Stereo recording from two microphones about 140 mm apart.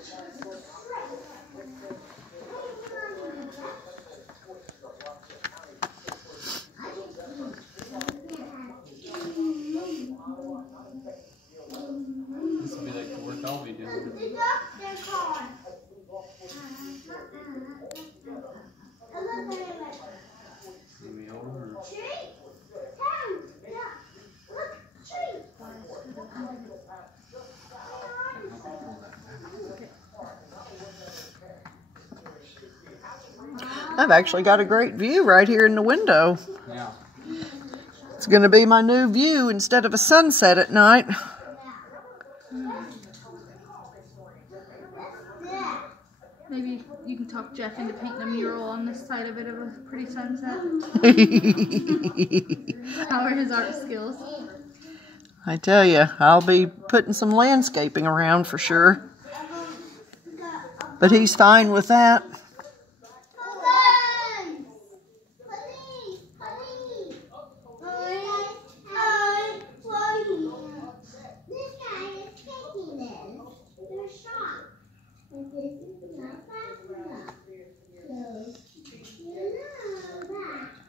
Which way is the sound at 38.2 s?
15° right (ahead or behind).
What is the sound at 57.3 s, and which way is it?
A woman's voice, 25° right (ahead or behind).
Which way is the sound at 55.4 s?
5° right (ahead or behind).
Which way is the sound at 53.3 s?
25° right (ahead or behind).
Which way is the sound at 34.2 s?
20° right (ahead or behind).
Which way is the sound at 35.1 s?
Centre (ahead or behind).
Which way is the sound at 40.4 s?
10° right (ahead or behind).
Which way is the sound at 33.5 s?
Centre (ahead or behind).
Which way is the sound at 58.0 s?
10° right (ahead or behind).